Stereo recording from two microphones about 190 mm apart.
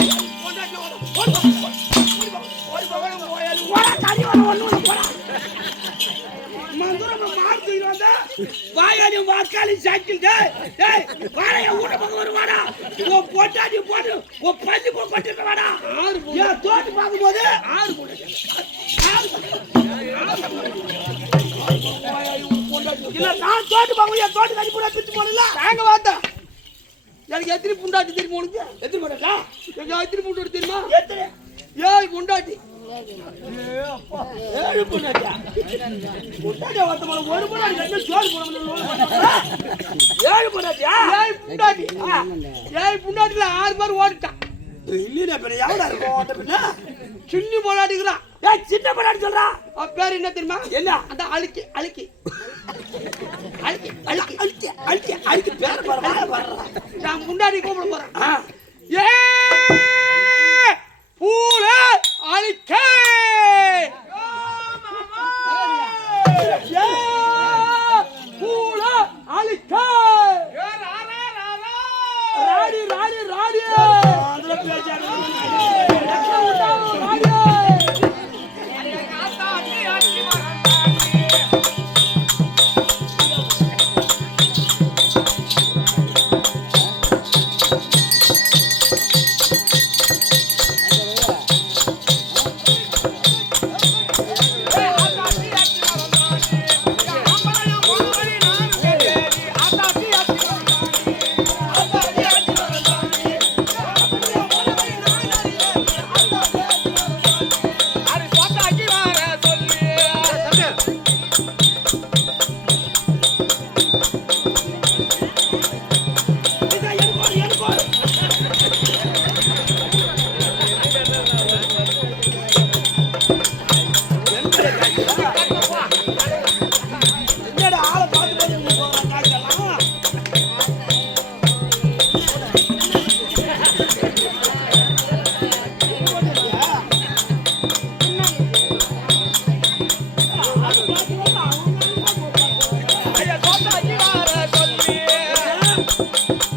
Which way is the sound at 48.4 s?
15° left (ahead or behind).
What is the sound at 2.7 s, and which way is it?
Music, centre (ahead or behind).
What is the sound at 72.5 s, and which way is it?
Chatter, 10° right (ahead or behind).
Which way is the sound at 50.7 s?
15° left (ahead or behind).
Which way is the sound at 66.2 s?
Centre (ahead or behind).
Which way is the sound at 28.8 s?
25° right (ahead or behind).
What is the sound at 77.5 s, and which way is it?
Music, 10° right (ahead or behind).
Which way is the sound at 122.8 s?
5° left (ahead or behind).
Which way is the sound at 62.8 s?
Centre (ahead or behind).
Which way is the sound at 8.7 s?
60° left (ahead or behind).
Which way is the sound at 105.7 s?
5° left (ahead or behind).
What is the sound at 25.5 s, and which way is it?
A man's voice, 10° left (ahead or behind).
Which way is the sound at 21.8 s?
30° left (ahead or behind).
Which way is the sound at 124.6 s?
60° right (ahead or behind).